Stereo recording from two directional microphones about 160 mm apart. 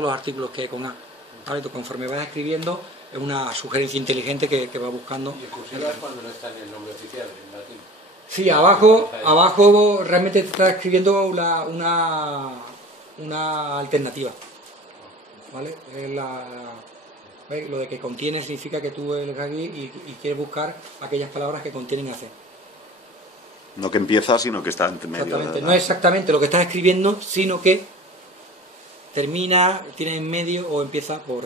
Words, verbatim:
los artículos que con A. ¿Vale? Conforme vas escribiendo, es una sugerencia inteligente que, que va buscando. ¿Y cursivas cuando no está en el nombre oficial, en latín? Sí, abajo, abajo realmente te está escribiendo una, una, una alternativa. ¿Vale? Es la, ¿ves? Lo de que contiene significa que tú eres aquí y, y quieres buscar aquellas palabras que contienen A C. No que empieza, sino que está en medio. Exactamente, de la... no es exactamente lo que estás escribiendo, sino que termina, tiene en medio o empieza por...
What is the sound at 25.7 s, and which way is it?
Speech, 55° right (ahead or behind).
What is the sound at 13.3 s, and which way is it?
Speech, 45° right (ahead or behind).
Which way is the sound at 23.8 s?
30° left (ahead or behind).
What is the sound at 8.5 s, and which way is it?
Speech, 45° right (ahead or behind).